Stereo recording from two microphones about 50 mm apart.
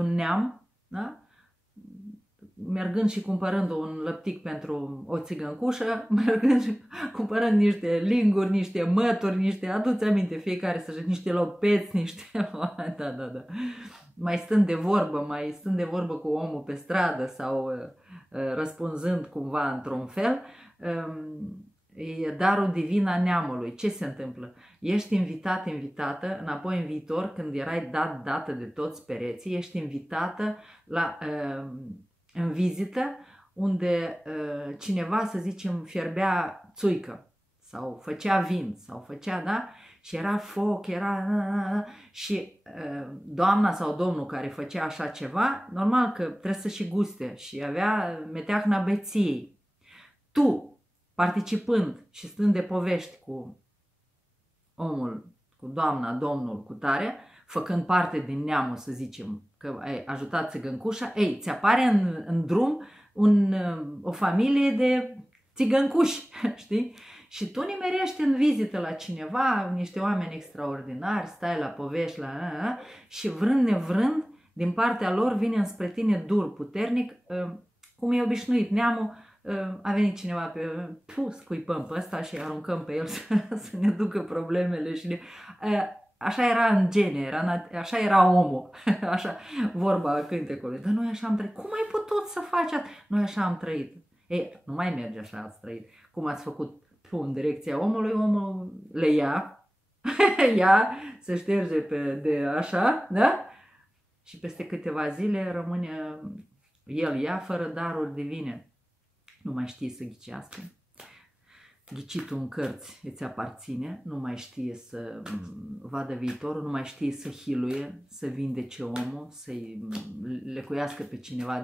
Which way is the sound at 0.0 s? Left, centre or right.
Centre.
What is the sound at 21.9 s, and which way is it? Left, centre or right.
Speech, centre.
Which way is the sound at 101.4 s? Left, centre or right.
Centre.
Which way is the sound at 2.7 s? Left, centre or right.
Centre.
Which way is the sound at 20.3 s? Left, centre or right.
Centre.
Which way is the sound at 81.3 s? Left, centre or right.
Centre.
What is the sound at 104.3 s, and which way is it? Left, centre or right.
Speech, centre.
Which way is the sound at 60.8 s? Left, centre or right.
Centre.